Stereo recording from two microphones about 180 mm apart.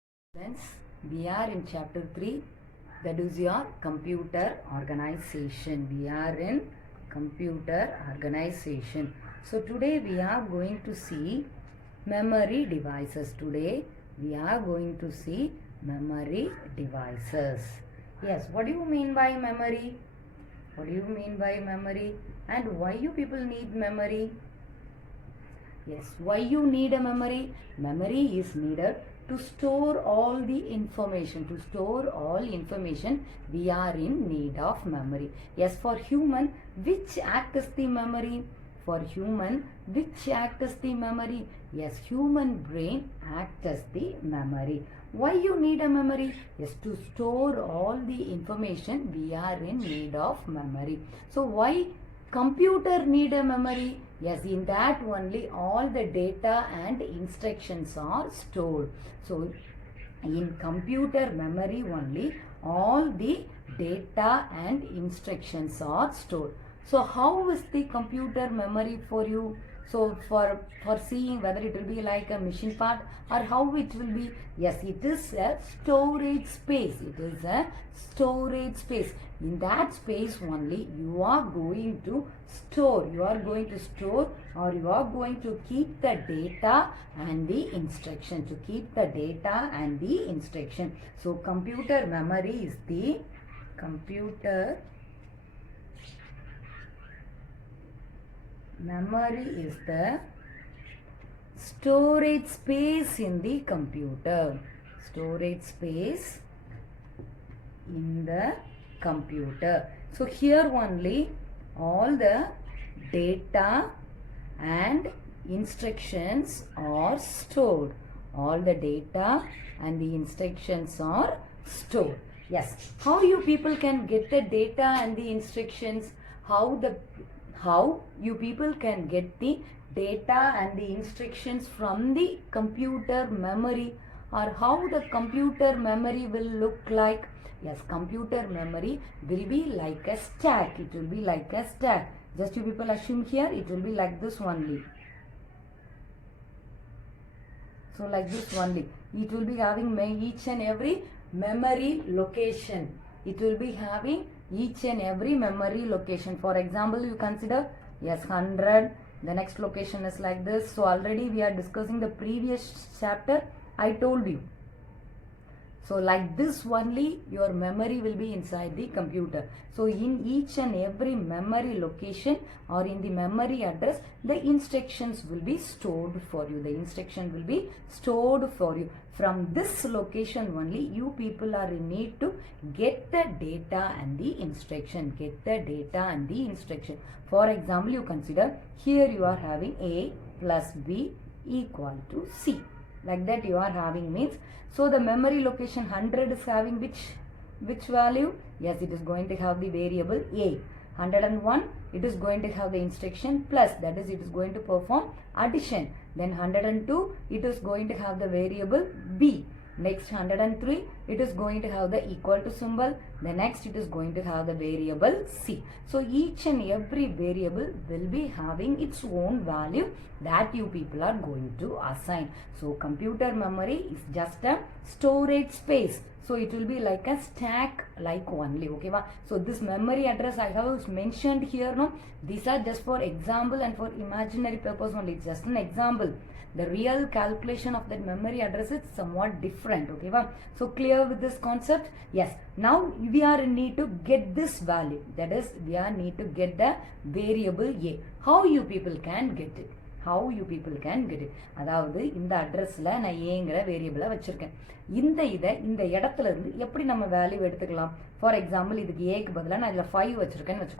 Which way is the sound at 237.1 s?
35° left (ahead or behind).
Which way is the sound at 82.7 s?
30° left (ahead or behind).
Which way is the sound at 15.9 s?
50° left (ahead or behind).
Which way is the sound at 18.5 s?
65° left (ahead or behind).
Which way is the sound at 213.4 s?
30° left (ahead or behind).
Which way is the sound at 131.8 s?
30° left (ahead or behind).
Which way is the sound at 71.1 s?
25° left (ahead or behind).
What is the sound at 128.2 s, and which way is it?
A woman's voice, 30° left (ahead or behind).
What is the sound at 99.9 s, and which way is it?
A woman's voice, 55° left (ahead or behind).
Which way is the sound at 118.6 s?
35° left (ahead or behind).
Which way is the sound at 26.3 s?
30° left (ahead or behind).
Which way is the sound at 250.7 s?
35° left (ahead or behind).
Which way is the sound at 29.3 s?
35° left (ahead or behind).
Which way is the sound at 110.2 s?
50° left (ahead or behind).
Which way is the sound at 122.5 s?
30° left (ahead or behind).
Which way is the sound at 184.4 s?
35° left (ahead or behind).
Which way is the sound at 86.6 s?
30° left (ahead or behind).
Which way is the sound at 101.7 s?
45° left (ahead or behind).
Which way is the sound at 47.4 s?
25° left (ahead or behind).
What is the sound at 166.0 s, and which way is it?
A woman's voice, 20° left (ahead or behind).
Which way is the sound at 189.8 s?
30° left (ahead or behind).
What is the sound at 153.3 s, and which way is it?
A woman's voice, 30° left (ahead or behind).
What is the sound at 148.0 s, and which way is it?
A woman's voice, 20° left (ahead or behind).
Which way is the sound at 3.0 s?
40° left (ahead or behind).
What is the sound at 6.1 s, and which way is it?
A woman's voice, 60° left (ahead or behind).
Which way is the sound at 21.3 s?
60° left (ahead or behind).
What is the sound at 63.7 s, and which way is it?
A woman's voice, 25° left (ahead or behind).